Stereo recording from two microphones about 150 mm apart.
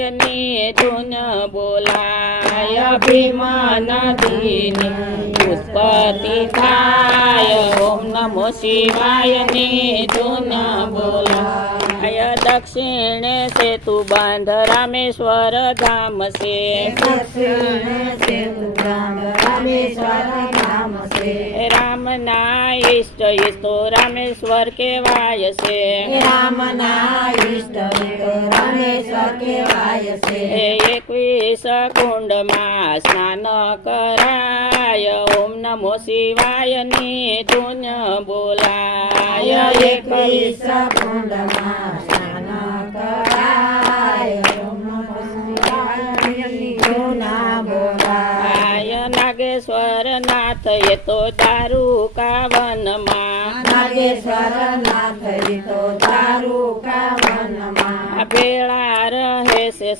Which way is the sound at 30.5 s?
45° left (ahead or behind).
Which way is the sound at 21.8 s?
45° left (ahead or behind).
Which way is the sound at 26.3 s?
30° left (ahead or behind).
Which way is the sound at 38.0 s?
45° left (ahead or behind).